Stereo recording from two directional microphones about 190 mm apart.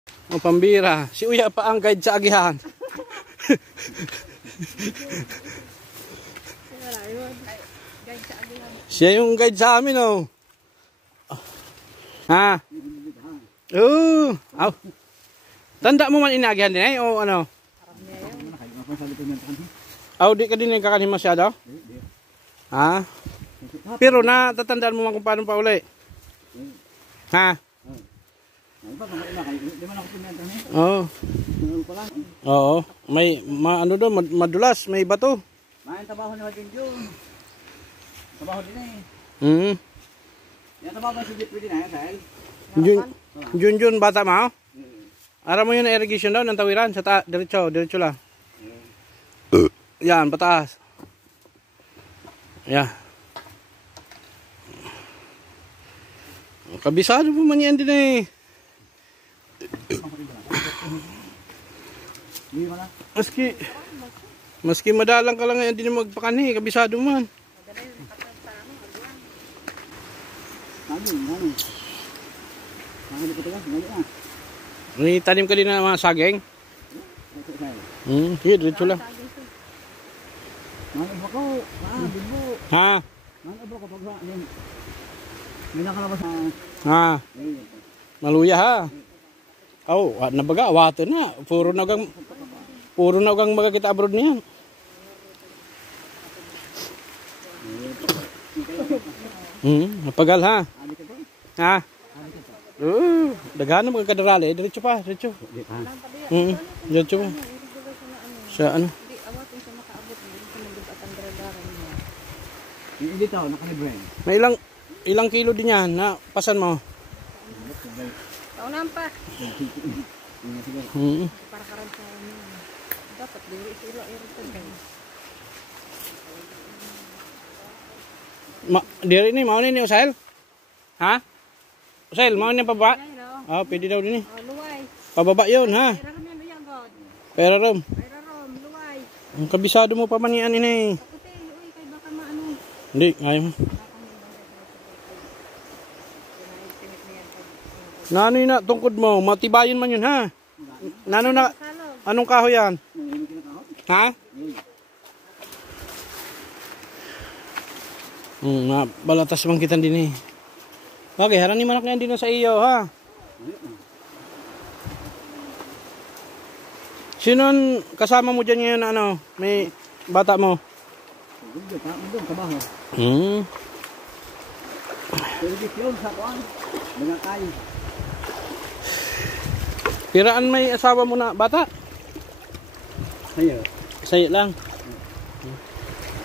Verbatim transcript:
O pambira, si Uya pa ang guide sa agihan. Siya yung guide sa amin, oh. Ha? Oo. Oh. Tanda mo man inagihan din eh, o ano? Oh, di ka din nagkakanin masyado? Ha? Pero natatandaan mo man kung paano pa uli? Ha? Oo. Oo. May, ma, ano doon, madulas, may bato. May trabaho ni Wadin yun. Trabaho din eh. Hmm. Yan trabaho ba si Jeep din eh, Sahel? Jun, Jun, bata mo? Aram mo yun na irrigation daw ng tawiran. Sa ta, diretso, diretso lang. Yan, pataas. Yan. Kabisado po man yan din eh. Maski Maski madalang ka lang ngayon din magpakani, kabisado man. May tanim ka din na mga saging? Hmm, sige, diretso lang. Ha? Ha? Maluya ha? Oh, nabaga, water na. Puro na gang puro na gang magakita abroad niyan. Hmm, napagal ha? Ha? Uh, daghan na mga kadarali, diretso pa, diretso. Hmm, diretso pa. Sa ano? Dito, nakalibre. May ilang ilang kilo din yan na pasan mo? Taunan pa. Hmm. Para karon sa dapat diri sila irita. Ma, diri ni mao ni Usail? Ha? Usail, mao ni pababa? Ah, pwede daw din ni. Oh, luway. Pababa 'yon, ha? Pero rom yan god. Pero rom. Pero rom, luway. Ang kabisado mo pa man ni ani ni. Puti, uy, kay baka maano. Hindi, ayaw mo. Nanoy na tungkod mo, matibayin man yun ha. Nano na, anong kahoy yan? Ha? Hmm, balatas mang kita din eh. Okay, harang ni manak na yan din sa iyo ha. Sino kasama mo dyan ngayon na ano, may bata mo? Hmm. Piraan may asawa mo na bata? Sayo. Sayo lang.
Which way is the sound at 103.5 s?
15° left (ahead or behind).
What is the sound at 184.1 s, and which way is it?
Speech, 30° left (ahead or behind).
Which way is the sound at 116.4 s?
25° left (ahead or behind).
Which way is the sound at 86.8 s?
25° left (ahead or behind).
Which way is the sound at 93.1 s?
30° left (ahead or behind).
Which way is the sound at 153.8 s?
35° left (ahead or behind).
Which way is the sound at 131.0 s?
30° left (ahead or behind).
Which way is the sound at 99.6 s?
30° left (ahead or behind).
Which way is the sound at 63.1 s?
10° left (ahead or behind).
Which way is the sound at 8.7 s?
25° left (ahead or behind).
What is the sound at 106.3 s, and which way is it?
Speech, 35° left (ahead or behind).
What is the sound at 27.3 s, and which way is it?
Speech, 20° left (ahead or behind).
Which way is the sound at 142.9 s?
35° left (ahead or behind).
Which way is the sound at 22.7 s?
20° left (ahead or behind).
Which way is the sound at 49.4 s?
15° left (ahead or behind).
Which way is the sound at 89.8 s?
35° left (ahead or behind).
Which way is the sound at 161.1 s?
40° left (ahead or behind).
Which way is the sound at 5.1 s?
15° left (ahead or behind).